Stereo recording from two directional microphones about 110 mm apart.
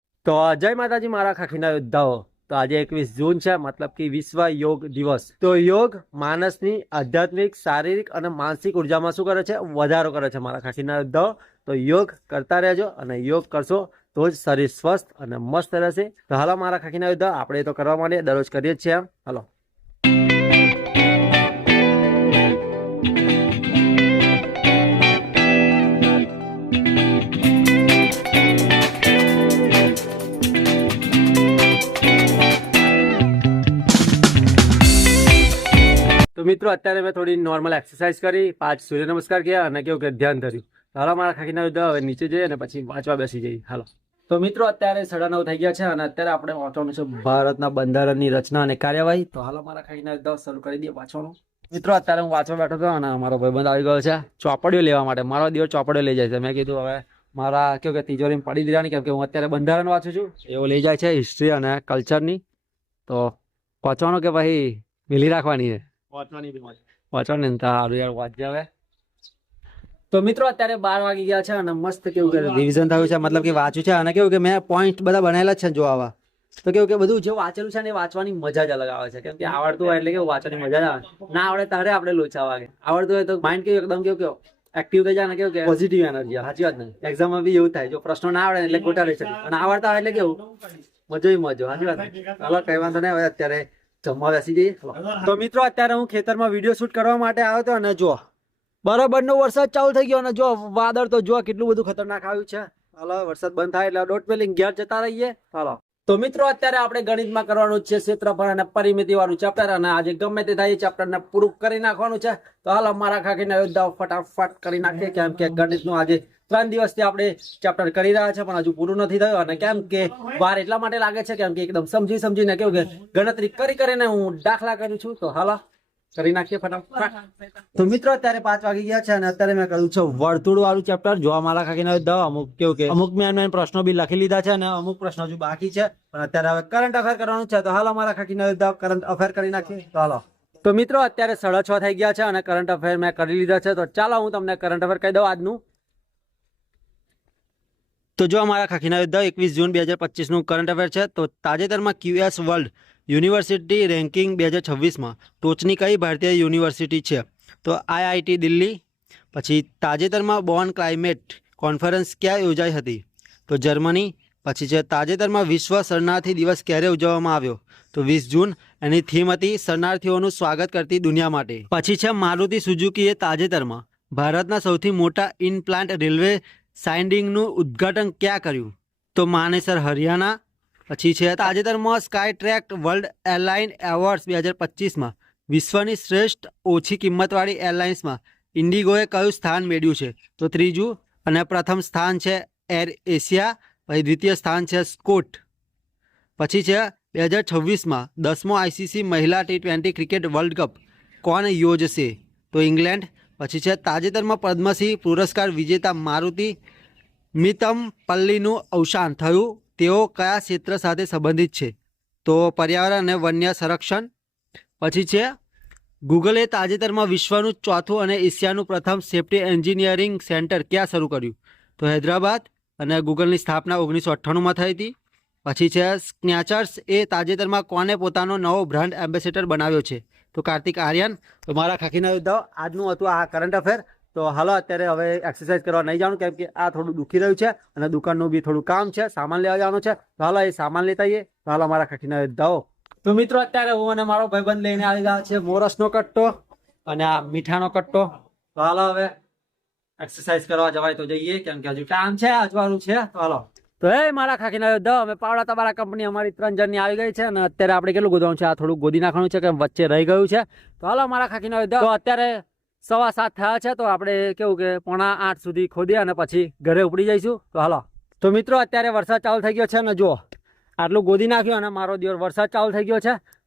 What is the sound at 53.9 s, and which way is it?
Speech, 5° left (ahead or behind).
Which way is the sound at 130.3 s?
20° left (ahead or behind).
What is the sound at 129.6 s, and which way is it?
Speech, 35° right (ahead or behind).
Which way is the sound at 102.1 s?
15° right (ahead or behind).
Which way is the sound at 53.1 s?
60° right (ahead or behind).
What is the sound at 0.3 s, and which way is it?
Speech, 10° right (ahead or behind).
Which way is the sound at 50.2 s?
10° right (ahead or behind).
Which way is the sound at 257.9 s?
20° right (ahead or behind).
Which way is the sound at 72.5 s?
10° left (ahead or behind).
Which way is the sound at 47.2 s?
25° left (ahead or behind).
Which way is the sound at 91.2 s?
5° right (ahead or behind).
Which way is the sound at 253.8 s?
10° left (ahead or behind).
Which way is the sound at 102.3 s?
5° right (ahead or behind).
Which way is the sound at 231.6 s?
70° right (ahead or behind).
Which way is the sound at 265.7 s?
20° left (ahead or behind).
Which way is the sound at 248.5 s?
15° right (ahead or behind).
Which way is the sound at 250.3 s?
10° right (ahead or behind).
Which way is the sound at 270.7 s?
20° left (ahead or behind).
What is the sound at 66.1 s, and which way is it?
Speech, 5° right (ahead or behind).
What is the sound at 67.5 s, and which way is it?
Speech, centre (ahead or behind).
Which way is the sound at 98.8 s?
Centre (ahead or behind).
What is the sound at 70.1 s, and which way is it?
Speech, 5° right (ahead or behind).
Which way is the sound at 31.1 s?
Centre (ahead or behind).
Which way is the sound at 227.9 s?
5° right (ahead or behind).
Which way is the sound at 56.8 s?
10° right (ahead or behind).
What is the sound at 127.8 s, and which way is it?
Speech, 10° right (ahead or behind).